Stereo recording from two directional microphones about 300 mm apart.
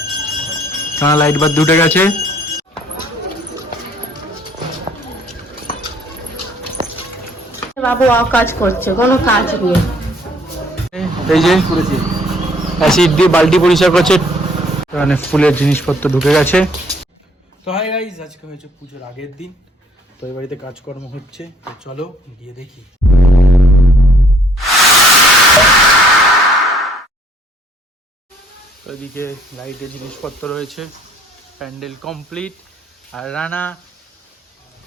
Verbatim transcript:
হ্যাঁ লাইট বাদ উঠে গেছে। বাবু কাজ করছে, কোনো কাজ নেই। এই যে অ্যাসিড দিয়ে বালতি পরিষ্কার করছে, মানে ফুলের জিনিসপত্র ঢুকে গেছে। তো হাই গাইস, আজকে হয়েছে পুজোর আগের দিন, তো এই বাড়িতে কাজকর্ম হচ্ছে, তো চলো গিয়ে দেখি। ওইদিকে লাইটের জিনিসপত্র রয়েছে, প্যান্ডেল কমপ্লিট। আর রানা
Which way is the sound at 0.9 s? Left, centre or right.
Centre.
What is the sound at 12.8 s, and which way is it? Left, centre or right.
Speech, centre.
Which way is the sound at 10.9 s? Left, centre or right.
Centre.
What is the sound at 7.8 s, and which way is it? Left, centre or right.
A woman's voice, centre.